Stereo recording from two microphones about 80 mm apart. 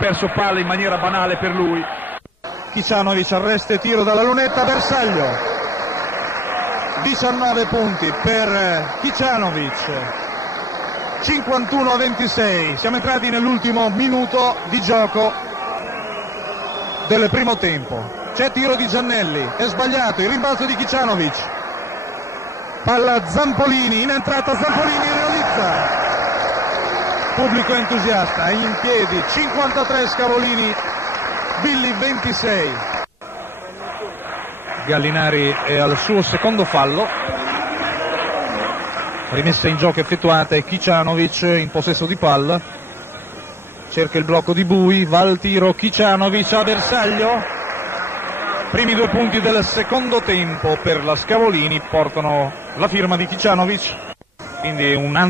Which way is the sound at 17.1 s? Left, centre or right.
Right.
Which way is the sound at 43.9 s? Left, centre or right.
Right.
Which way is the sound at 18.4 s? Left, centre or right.
Right.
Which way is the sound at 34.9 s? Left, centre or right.
Right.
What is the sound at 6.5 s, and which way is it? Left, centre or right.
A man's voice, right.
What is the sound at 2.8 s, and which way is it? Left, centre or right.
A man's voice, right.